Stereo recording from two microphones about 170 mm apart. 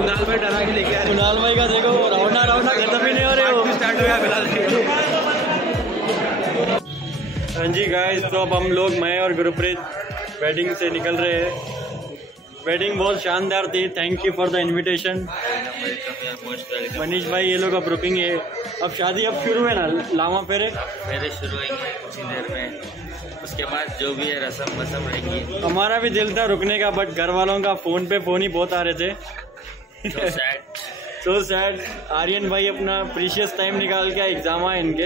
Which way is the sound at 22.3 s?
15° left (ahead or behind).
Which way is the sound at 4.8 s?
20° right (ahead or behind).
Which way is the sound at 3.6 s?
Centre (ahead or behind).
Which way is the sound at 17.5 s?
10° right (ahead or behind).